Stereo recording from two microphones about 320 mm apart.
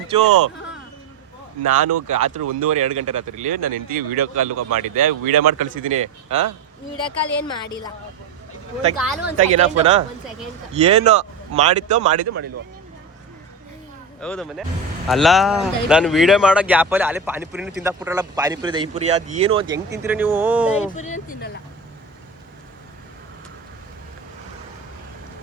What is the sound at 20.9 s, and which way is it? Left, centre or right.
Speech, left.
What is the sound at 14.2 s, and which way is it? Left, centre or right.
Speech, centre.